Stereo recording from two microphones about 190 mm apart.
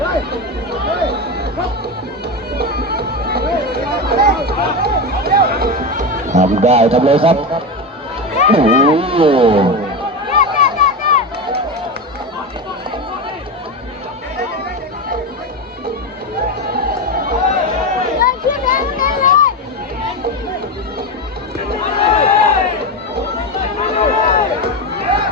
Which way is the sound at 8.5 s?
30° right (ahead or behind).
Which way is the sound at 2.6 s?
55° right (ahead or behind).